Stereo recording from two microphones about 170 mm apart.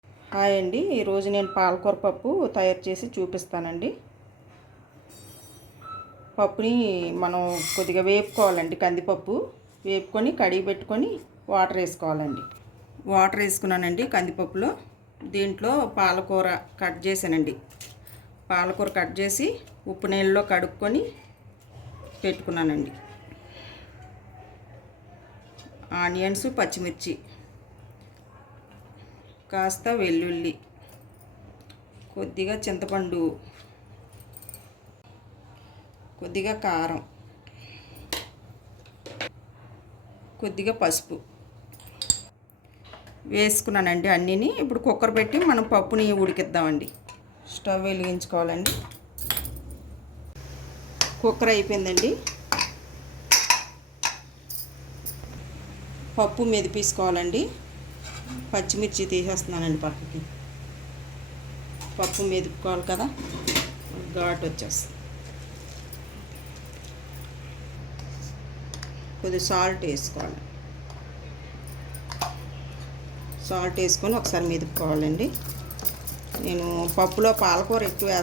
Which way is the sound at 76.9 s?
50° right (ahead or behind).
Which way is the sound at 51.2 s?
45° right (ahead or behind).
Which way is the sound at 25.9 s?
85° left.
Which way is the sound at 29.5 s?
85° left.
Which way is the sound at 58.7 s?
40° right (ahead or behind).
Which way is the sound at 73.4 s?
40° right (ahead or behind).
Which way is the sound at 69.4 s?
50° right (ahead or behind).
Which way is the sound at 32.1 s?
75° left (ahead or behind).